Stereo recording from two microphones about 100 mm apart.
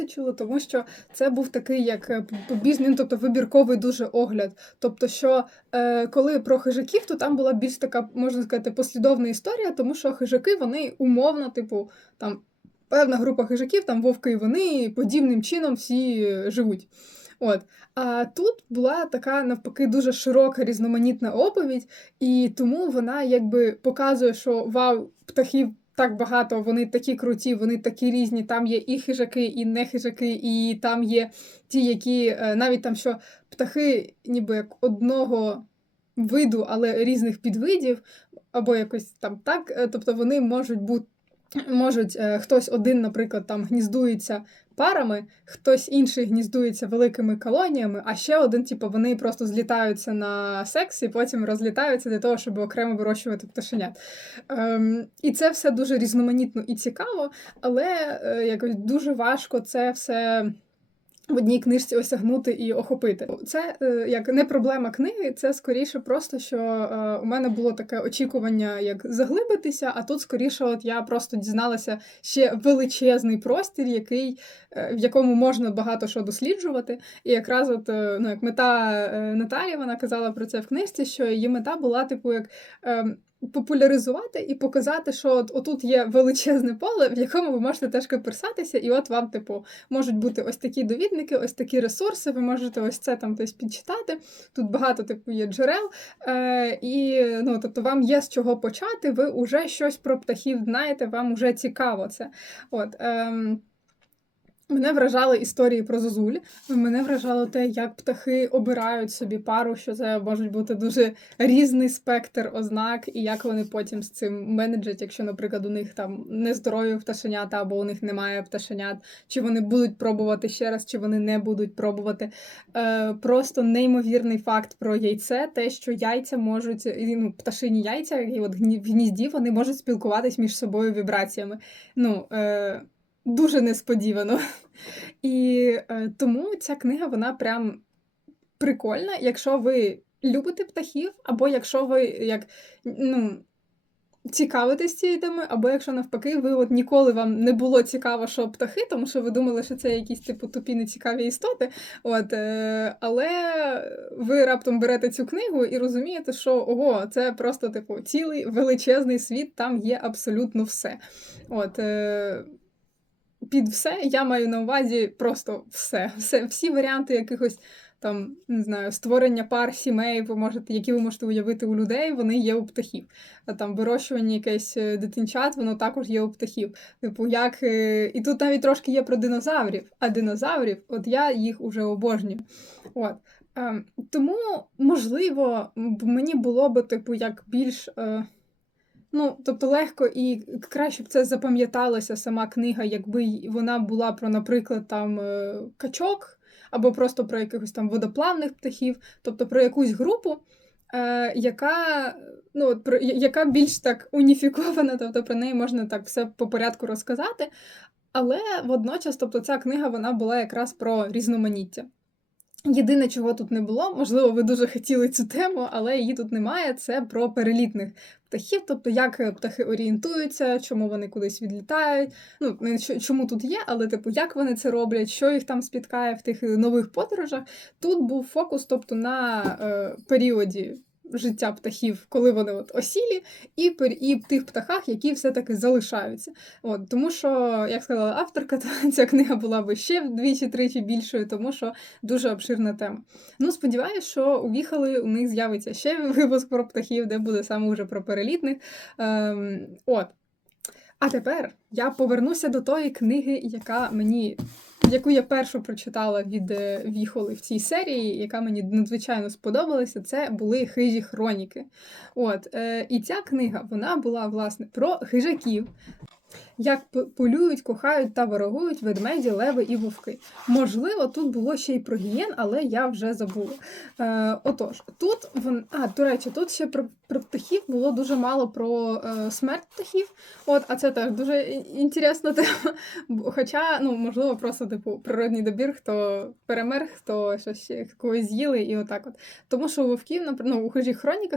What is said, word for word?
тому що це був такий як побіжний, тобто вибірковий дуже огляд. Тобто, що е, коли про хижаків, то там була більш така, можна сказати, послідовна історія, тому що хижаки, вони умовно, типу, там, певна група хижаків, там вовки, вони подібним чином всі живуть. От. А тут була така, навпаки, дуже широка, різноманітна оповідь, і тому вона якби показує, що вау, птахів так багато, вони такі круті, вони такі різні, там є і хижаки, і не хижаки, і там є ті, які, навіть там, що птахи ніби як одного виду, але різних підвидів, або якось там так, тобто вони можуть бути, можуть, хтось один, наприклад, там гніздується парами, хтось інший гніздується великими колоніями, а ще один, типу, вони просто злітаються на секс і потім розлітаються для того, щоб окремо вирощувати пташенят. Ем, і це все дуже різноманітно і цікаво, але е, якось дуже важко це все в одній книжці осягнути і охопити. Це е, як не проблема книги, це скоріше просто, що е, у мене було таке очікування, як заглибитися, а тут скоріше от я просто дізналася ще величезний простір, який, е, в якому можна багато що досліджувати. І якраз от, е, ну, як мета е, Наталі, вона казала про це в книжці, що її мета була, типу, як е, популяризувати і показати, що от отут є величезне поле, в якому ви можете теж копирсатися, і от вам, типу, можуть бути ось такі довідники, ось такі ресурси, ви можете ось це там десь підчитати, тут багато, типу, є джерел, е, і, ну, тобто вам є з чого почати, ви вже щось про птахів знаєте, вам вже цікаво це. От, е, Мене вражали історії про зозуль, мене вражало те, як птахи обирають собі пару, що це може бути дуже різний спектр ознак, і як вони потім з цим менеджать, якщо, наприклад, у них там нездорові пташенята, або у них немає пташенят, чи вони будуть пробувати ще раз, чи вони не будуть пробувати. Е, просто неймовірний факт про яйце, те, що яйця можуть, ну, пташині яйця, і от в гнізді, вони можуть спілкуватись між собою вібраціями. Ну, е, дуже несподівано. І е, тому ця книга, вона прям прикольна, якщо ви любите птахів, або якщо ви як, ну, цікавитесь цією темою, або якщо навпаки, ви от ніколи вам не було цікаво, що птахи, тому що ви думали, що це якісь типу тупі нецікаві істоти, от, е, але ви раптом берете цю книгу і розумієте, що ого, це просто типу цілий величезний світ, там є абсолютно все. От, е, Під все я маю на увазі просто все. все. Всі варіанти якихось там, не знаю, створення пар, сімей, ви можете, які ви можете уявити у людей, вони є у птахів. А там вирощування якесь дитинчат, воно також є у птахів. Типу, як... І тут навіть трошки є про динозаврів. А динозаврів, от я їх уже обожнюю. От. Тому, можливо, мені було би, типу, як більш... Ну, тобто легко і краще б це запам'яталася сама книга, якби вона була про, наприклад, там качок, або просто про якихось там водоплавних птахів, тобто про якусь групу, е, яка, ну, про, яка більш так уніфікована, тобто про неї можна так все по порядку розказати, але водночас, тобто ця книга, вона була якраз про різноманіття. Єдине, чого тут не було, можливо, ви дуже хотіли цю тему, але її тут немає, це про перелітних птахів, тобто як птахи орієнтуються, чому вони кудись відлітають, ну, не чому тут є, але типу, як вони це роблять, що їх там спіткає в тих нових подорожах. Тут був фокус, тобто, на е, періоді життя птахів, коли вони от осілі, і, і в тих птахах, які все-таки залишаються. От, тому що, як сказала авторка, то ця книга була би ще вдвічі-тричі більшою, тому що дуже обширна тема. Ну, сподіваюся, що у Віхоли у них з'явиться ще випуск про птахів, де буде саме вже про перелітних. Ем, от. А тепер я повернуся до тої книги, яка мені... яку я першу прочитала від Віхоли в цій серії, яка мені надзвичайно сподобалася, це були «Хижі хроніки». От, е, і ця книга, вона була, власне, про хижаків, як полюють, кохають та ворогують ведмеді, леви і вовки. Можливо, тут було ще й про гієн, але я вже забула. Е, отож, тут, вон... а, до речі, тут ще про, про птахів було дуже мало про е, смерть птахів, от, а це теж дуже інтересна тема. Хоча, ну, можливо, просто, типу, природний добір, хто перемер, хто щось когось з'їли і отак от. Тому що у вовків, ну, у «Хижих хроніках»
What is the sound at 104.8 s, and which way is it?
Speech, 45° right (ahead or behind).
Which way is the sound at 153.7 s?
20° left (ahead or behind).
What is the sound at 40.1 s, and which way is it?
Speech, 45° right (ahead or behind).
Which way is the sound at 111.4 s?
40° right (ahead or behind).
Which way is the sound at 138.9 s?
40° right (ahead or behind).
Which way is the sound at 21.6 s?
45° right (ahead or behind).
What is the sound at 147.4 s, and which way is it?
Speech, 45° right (ahead or behind).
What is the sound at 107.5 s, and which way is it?
Speech, 40° right (ahead or behind).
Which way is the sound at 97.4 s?
40° right (ahead or behind).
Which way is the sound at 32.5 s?
45° right (ahead or behind).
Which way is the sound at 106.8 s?
10° left (ahead or behind).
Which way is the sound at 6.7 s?
45° right (ahead or behind).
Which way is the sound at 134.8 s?
40° right (ahead or behind).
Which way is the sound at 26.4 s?
45° right (ahead or behind).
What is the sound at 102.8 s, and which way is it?
Speech, 40° right (ahead or behind).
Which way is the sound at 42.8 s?
45° right (ahead or behind).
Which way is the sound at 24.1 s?
45° right (ahead or behind).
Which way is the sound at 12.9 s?
40° right (ahead or behind).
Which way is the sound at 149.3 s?
15° left (ahead or behind).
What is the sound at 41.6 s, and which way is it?
Speech, 5° right (ahead or behind).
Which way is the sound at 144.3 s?
40° right (ahead or behind).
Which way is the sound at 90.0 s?
40° right (ahead or behind).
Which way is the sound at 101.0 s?
10° left (ahead or behind).